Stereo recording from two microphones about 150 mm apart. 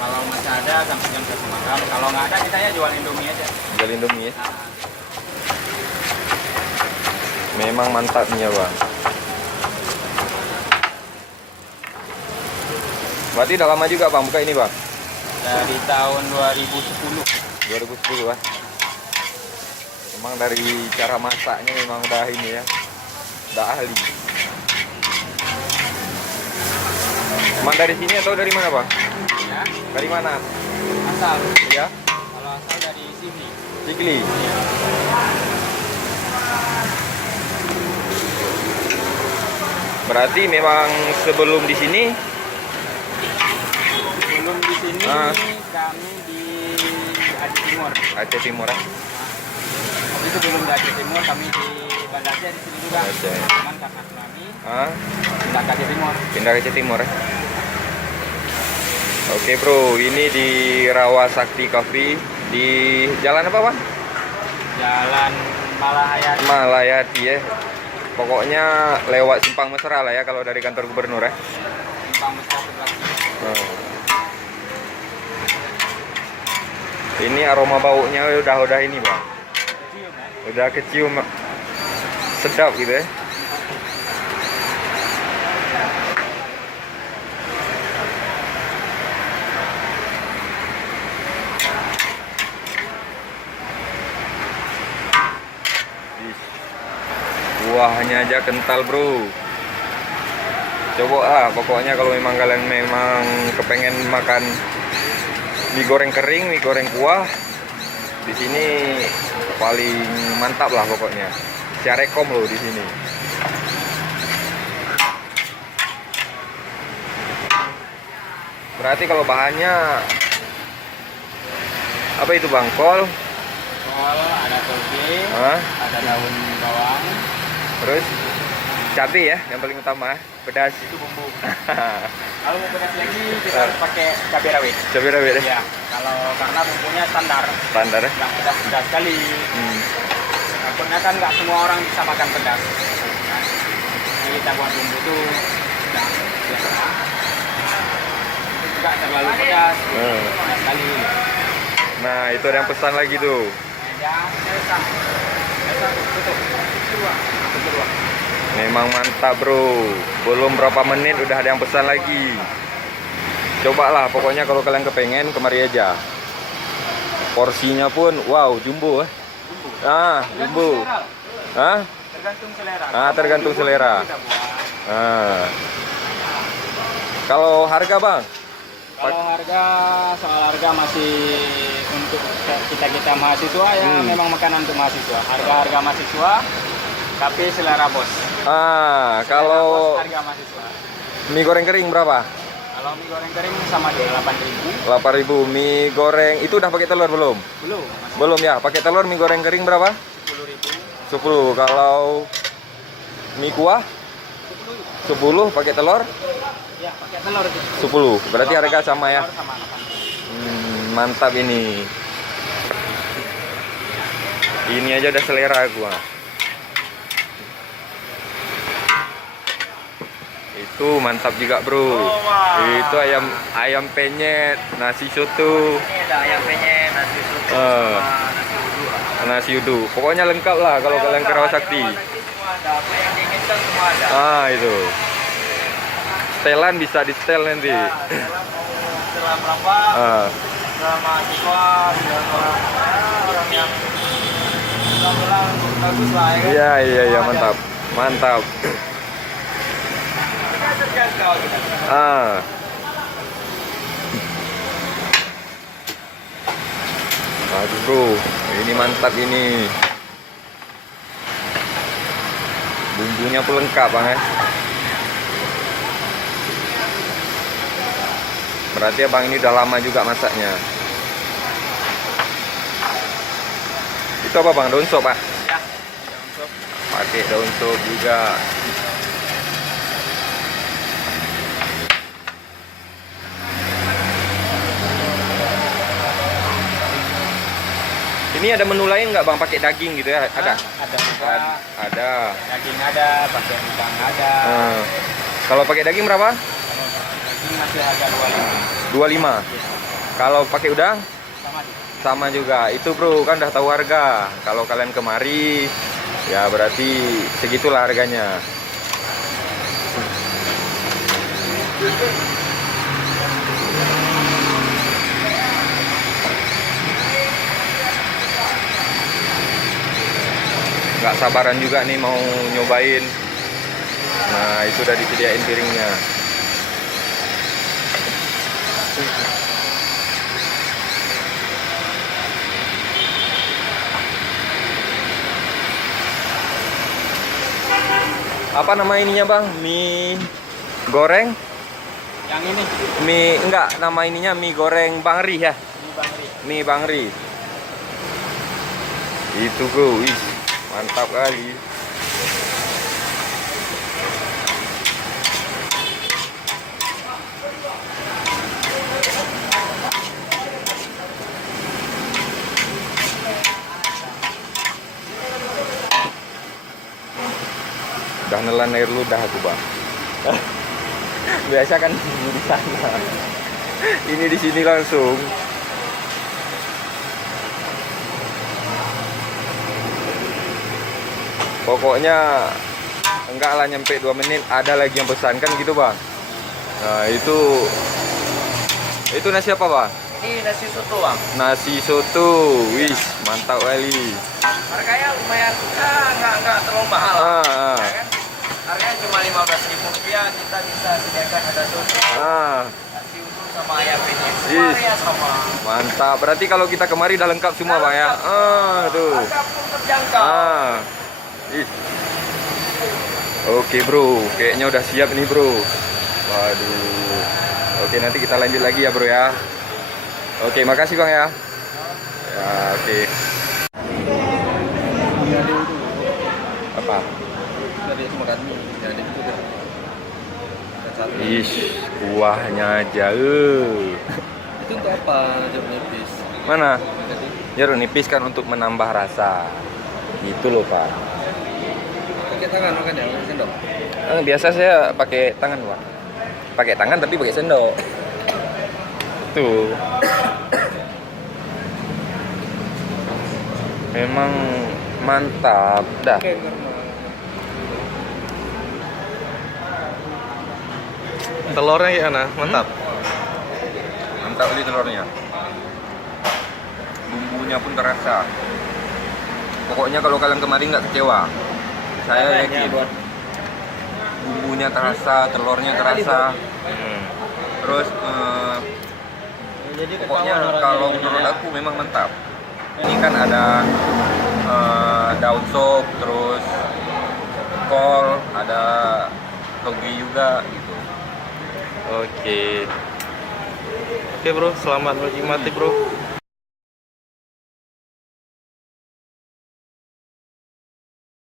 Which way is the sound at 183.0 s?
65° left (ahead or behind).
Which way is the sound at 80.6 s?
10° right (ahead or behind).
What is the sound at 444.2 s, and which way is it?
Speech, 5° right (ahead or behind).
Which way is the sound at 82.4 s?
15° right (ahead or behind).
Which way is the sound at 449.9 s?
80° right.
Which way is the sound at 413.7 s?
10° left (ahead or behind).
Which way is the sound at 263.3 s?
20° right (ahead or behind).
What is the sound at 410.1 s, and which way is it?
Speech, 5° right (ahead or behind).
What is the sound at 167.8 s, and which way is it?
Speech, 35° left (ahead or behind).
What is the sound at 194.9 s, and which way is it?
Speech, 20° left (ahead or behind).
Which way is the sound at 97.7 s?
Centre (ahead or behind).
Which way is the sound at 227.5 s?
5° right (ahead or behind).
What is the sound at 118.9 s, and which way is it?
Speech, 15° right (ahead or behind).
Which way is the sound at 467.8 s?
5° left (ahead or behind).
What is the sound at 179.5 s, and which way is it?
Speech, 60° left (ahead or behind).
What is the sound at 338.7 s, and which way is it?
Speech, 20° left (ahead or behind).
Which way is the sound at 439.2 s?
20° right (ahead or behind).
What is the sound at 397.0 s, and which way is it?
Speech, 5° left (ahead or behind).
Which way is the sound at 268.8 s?
20° right (ahead or behind).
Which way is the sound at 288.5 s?
5° left (ahead or behind).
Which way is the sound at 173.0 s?
15° left (ahead or behind).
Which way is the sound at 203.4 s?
30° left (ahead or behind).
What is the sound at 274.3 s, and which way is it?
Speech, 5° right (ahead or behind).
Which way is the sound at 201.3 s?
20° left (ahead or behind).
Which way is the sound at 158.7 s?
15° right (ahead or behind).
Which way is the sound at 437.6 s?
20° left (ahead or behind).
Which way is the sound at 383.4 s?
10° left (ahead or behind).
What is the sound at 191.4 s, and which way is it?
Speech, 25° left (ahead or behind).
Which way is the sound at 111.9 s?
10° right (ahead or behind).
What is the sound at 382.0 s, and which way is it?
Speech, 10° left (ahead or behind).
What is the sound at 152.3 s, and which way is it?
Speech, 15° right (ahead or behind).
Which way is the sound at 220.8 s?
15° right (ahead or behind).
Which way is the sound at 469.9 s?
15° left (ahead or behind).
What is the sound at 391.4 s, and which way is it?
Speech, centre (ahead or behind).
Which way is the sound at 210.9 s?
15° left (ahead or behind).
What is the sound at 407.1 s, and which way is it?
Speech, 5° left (ahead or behind).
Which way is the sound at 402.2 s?
5° left (ahead or behind).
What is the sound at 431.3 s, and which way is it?
A man's voice, 10° left (ahead or behind).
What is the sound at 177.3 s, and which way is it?
Speech, 30° left (ahead or behind).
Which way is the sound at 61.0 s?
15° right (ahead or behind).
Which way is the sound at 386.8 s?
10° left (ahead or behind).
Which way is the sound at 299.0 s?
15° left (ahead or behind).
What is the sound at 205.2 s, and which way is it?
Speech, 30° left (ahead or behind).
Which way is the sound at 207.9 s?
30° left (ahead or behind).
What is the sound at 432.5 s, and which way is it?
Speech, 5° right (ahead or behind).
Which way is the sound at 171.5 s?
25° left (ahead or behind).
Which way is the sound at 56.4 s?
20° right (ahead or behind).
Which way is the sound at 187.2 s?
20° left (ahead or behind).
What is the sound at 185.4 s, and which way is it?
Speech, 40° left (ahead or behind).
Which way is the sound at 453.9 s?
10° right (ahead or behind).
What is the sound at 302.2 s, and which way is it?
Speech, 15° left (ahead or behind).